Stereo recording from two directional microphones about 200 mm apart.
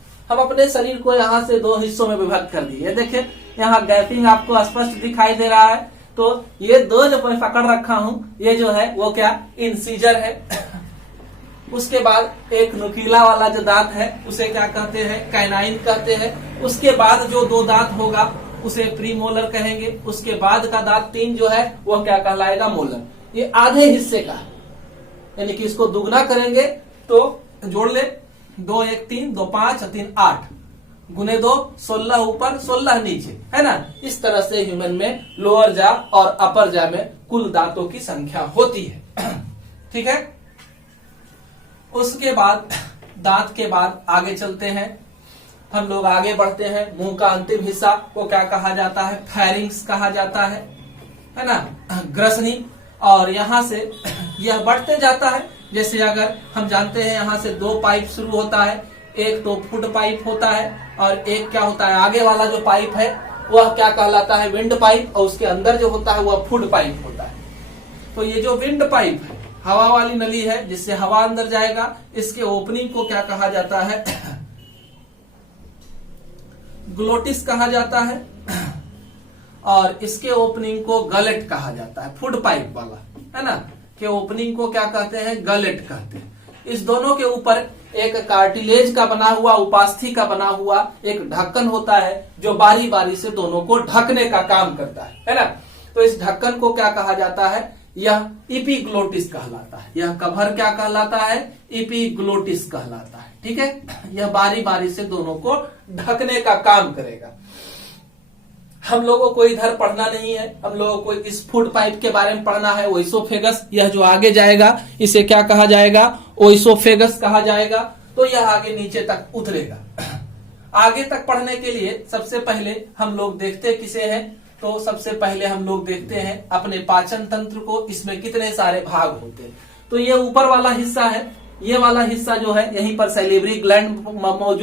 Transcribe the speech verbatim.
हम अपने शरीर को यहाँ से दो हिस्सों में विभक्त कर दिए। देखिए यहाँ गैपिंग आपको स्पष्ट दिखाई दे रहा है। तो ये दो जो मैं पकड़ रखा हूँ ये जो है वो क्या इंसीजर है। उसके बाद एक नुकीला वाला जो दांत है उसे क्या कहते हैं कैनाइन कहते हैं। उसके बाद जो दो दांत होगा उसे प्रीमोलर कहेंगे। उसके बाद का दांत तीन जो है वो क्या कहलाएगा मोलर। ये आधे हिस्से का यानी कि इसको दुगना करेंगे तो जोड़ ले दो एक तीन दो पांच तीन आठ गुने दो सोलह ऊपर सोलह नीचे है ना। इस तरह से ह्यूमन में लोअर जा और अपर जा में कुल दांतों की संख्या होती है। ठीक है। उसके बाद दांत के बाद आगे चलते हैं हम लोग आगे बढ़ते हैं। मुंह का अंतिम हिस्सा को क्या कहा जाता है फैरिंग्स कहा जाता है है ना ग्रसनी। और यहाँ से यह बढ़ते जाता है। जैसे अगर हम जानते हैं यहाँ से दो पाइप शुरू होता है। एक तो फुट पाइप होता है और एक क्या होता है आगे वाला जो पाइप है वह क्या कहलाता है विंड पाइप और उसके अंदर जो होता है वह फुट पाइप होता है। तो ये जो विंड पाइप है हवा वाली नली है जिससे हवा अंदर जाएगा। इसके ओपनिंग को क्या कहा जाता है ग्लोटिस कहा जाता है और इसके ओपनिंग को गलेट कहा जाता है। फुट पाइप वाला है ना के ओपनिंग को क्या कहते हैं गलेट कहते हैं। इस दोनों के ऊपर एक कार्टिलेज का बना हुआ उपास्थि का बना हुआ एक ढक्कन होता है जो बारी बारी से दोनों को ढकने का काम करता है है ना। तो इस ढक्कन को क्या कहा जाता है यह इपीग्लोटिस कहलाता है। यह कवर क्या कहलाता है इपीग्लोटिस कहलाता है। ठीक है। यह बारी बारी से दोनों को ढकने का काम करेगा। हम लोगों को इधर पढ़ना नहीं है। हम लोगों को इस फुट पाइप के बारे में पढ़ना है ओइसोफेगस। यह जो आगे जाएगा इसे क्या कहा जाएगा ओइसोफेगस कहा जाएगा। तो यह आगे नीचे तक उतरेगा। आगे तक पढ़ने के लिए सबसे पहले हम लोग देखते किसे हैं तो सबसे पहले हम लोग देखते हैं अपने पाचन तंत्र को। इसमें कितने सारे भाग होते हैं। तो ये ऊपर वाला हिस्सा है। ये वाला हिस्सा जो है यहीं पर सैलिवरी ग्लैंड मौजूद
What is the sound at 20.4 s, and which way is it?
Speech, 15° right (ahead or behind).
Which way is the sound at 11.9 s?
20° right (ahead or behind).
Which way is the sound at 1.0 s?
20° right (ahead or behind).